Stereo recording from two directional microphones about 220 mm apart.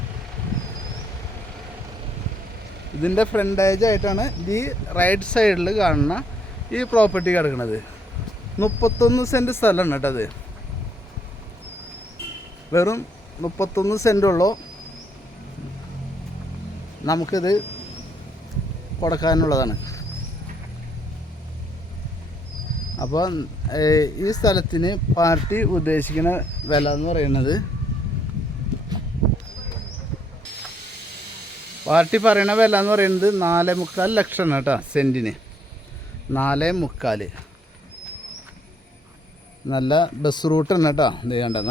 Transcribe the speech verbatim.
ഇതിൻ്റെ ഫ്രണ്ടേജ് ആയിട്ടാണ് ഈ റൈറ്റ് സൈഡിൽ കാണുന്ന ഈ പ്രോപ്പർട്ടി കിടക്കുന്നത്. മുപ്പത്തൊന്ന് സെൻറ്റ് സ്ഥലമാണ് കേട്ടത്. വെറും മുപ്പത്തൊന്ന് സെൻറ്റുള്ളൂ നമുക്കിത് കൊടുക്കാനുള്ളതാണ്. അപ്പോൾ ഈ സ്ഥലത്തിന് പാർട്ടി ഉദ്ദേശിക്കുന്ന വില എന്ന് പറയുന്നത്, പാർട്ടി പറയുന്ന വില എന്ന് പറയുന്നത് നാല് മുക്കാൽ ലക്ഷമാണ് കേട്ടോ സെൻറ്റിന്. നാല് മുക്കാൽ നല്ല ബസ് റൂട്ടാണ് കേട്ടോ. ഇത് കണ്ട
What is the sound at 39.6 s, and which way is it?
A man's voice, 20° left (ahead or behind).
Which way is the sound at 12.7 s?
15° left (ahead or behind).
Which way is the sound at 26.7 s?
25° left (ahead or behind).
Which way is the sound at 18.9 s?
15° left (ahead or behind).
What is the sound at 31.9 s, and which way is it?
Speech, 5° right (ahead or behind).